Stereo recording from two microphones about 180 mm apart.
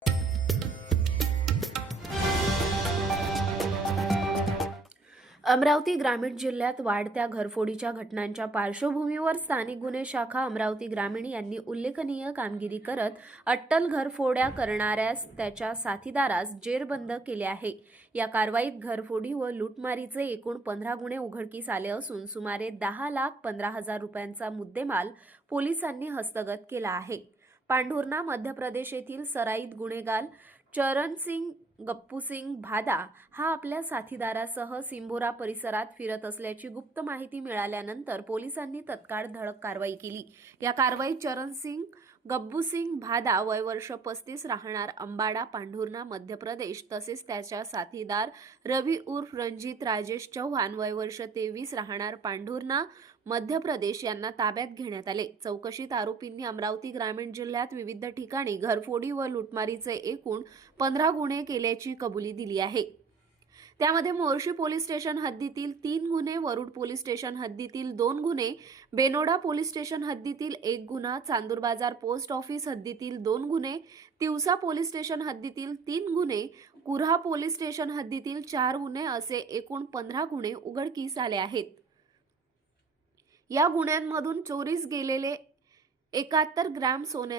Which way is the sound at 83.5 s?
15° right (ahead or behind).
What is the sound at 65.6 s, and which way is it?
Speech, 20° right (ahead or behind).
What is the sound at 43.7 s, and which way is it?
A woman's voice, 15° right (ahead or behind).